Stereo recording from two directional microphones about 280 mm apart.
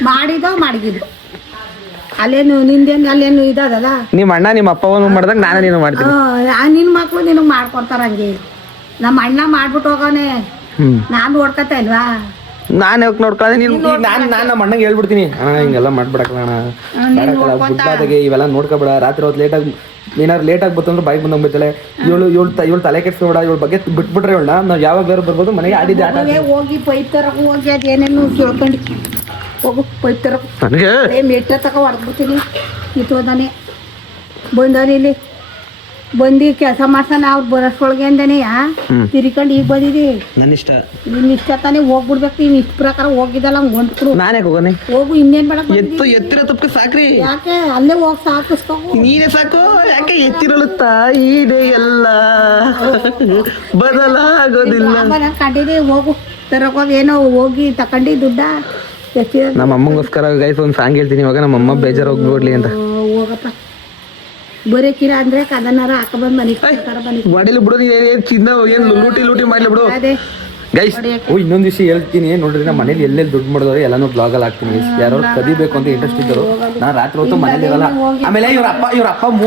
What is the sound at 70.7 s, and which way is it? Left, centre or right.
Speech, centre.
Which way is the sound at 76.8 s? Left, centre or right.
Centre.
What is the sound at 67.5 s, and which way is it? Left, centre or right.
Speech, centre.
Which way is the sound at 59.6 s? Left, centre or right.
Centre.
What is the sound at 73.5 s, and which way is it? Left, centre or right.
Speech, centre.